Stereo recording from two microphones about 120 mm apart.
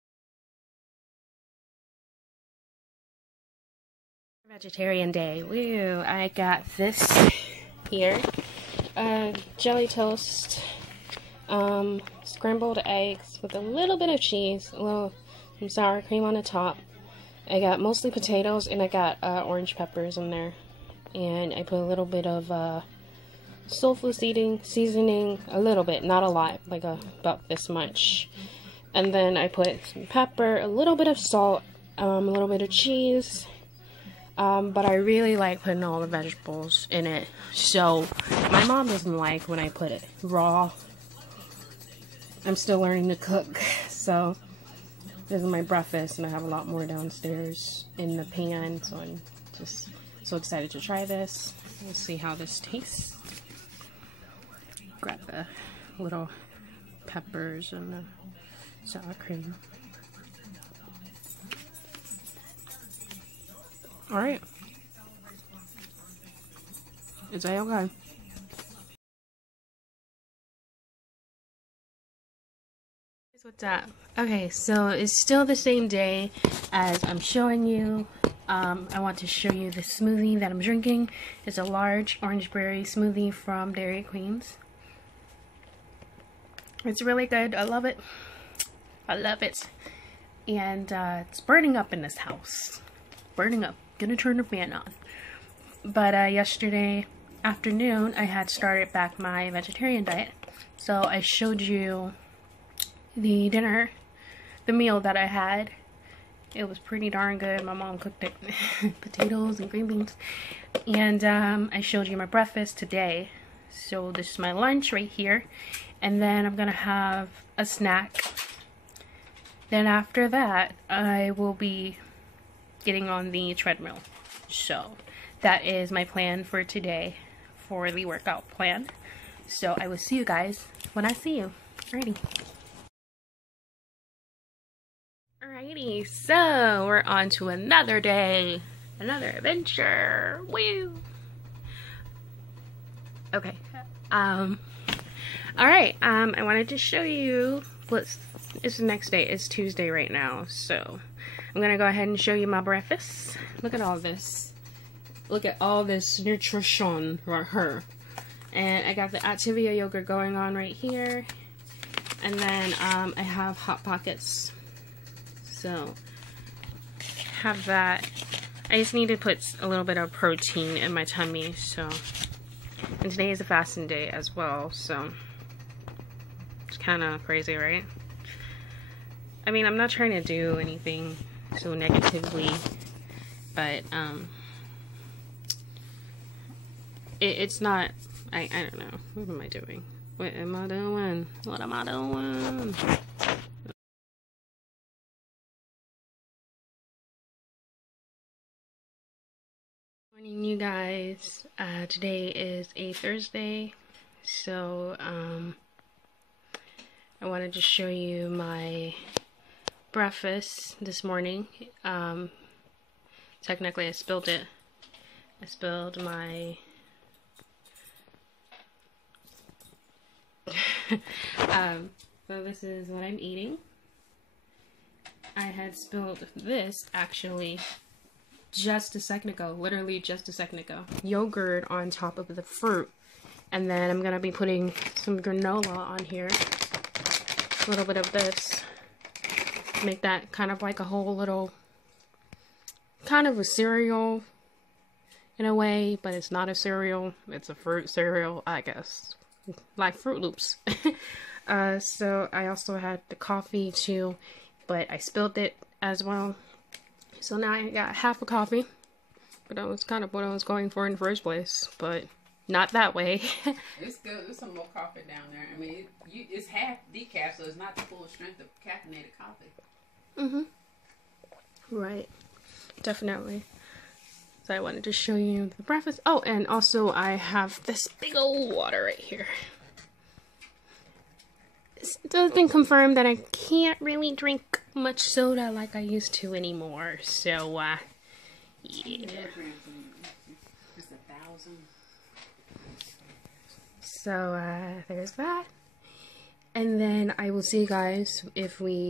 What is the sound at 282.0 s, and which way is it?
A child's voice, 35° right (ahead or behind).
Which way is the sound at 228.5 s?
45° left (ahead or behind).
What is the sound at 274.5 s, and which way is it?
Speech, 5° right (ahead or behind).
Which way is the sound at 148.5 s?
25° right (ahead or behind).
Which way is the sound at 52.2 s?
50° right (ahead or behind).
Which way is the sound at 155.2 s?
40° left (ahead or behind).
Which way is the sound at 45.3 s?
45° right (ahead or behind).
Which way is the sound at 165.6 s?
25° left (ahead or behind).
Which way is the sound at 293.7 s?
10° right (ahead or behind).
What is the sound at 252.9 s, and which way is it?
Speech, 15° right (ahead or behind).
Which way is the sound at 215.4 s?
25° right (ahead or behind).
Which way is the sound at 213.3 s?
Centre (ahead or behind).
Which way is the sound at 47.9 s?
60° right (ahead or behind).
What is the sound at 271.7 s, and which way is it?
Speech, 15° right (ahead or behind).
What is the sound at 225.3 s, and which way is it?
Speech, 65° left (ahead or behind).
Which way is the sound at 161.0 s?
25° left (ahead or behind).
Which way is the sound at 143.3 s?
20° right (ahead or behind).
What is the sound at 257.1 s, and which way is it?
A woman's voice, 30° right (ahead or behind).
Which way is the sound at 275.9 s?
15° right (ahead or behind).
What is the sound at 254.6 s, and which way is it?
A woman's voice, 20° right (ahead or behind).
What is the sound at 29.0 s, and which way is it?
Speech, centre (ahead or behind).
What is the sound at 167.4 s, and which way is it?
A woman's voice, 20° right (ahead or behind).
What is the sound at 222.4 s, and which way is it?
Speech, 70° left (ahead or behind).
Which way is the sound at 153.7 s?
30° left (ahead or behind).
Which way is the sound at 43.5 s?
60° right (ahead or behind).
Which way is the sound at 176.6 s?
40° right (ahead or behind).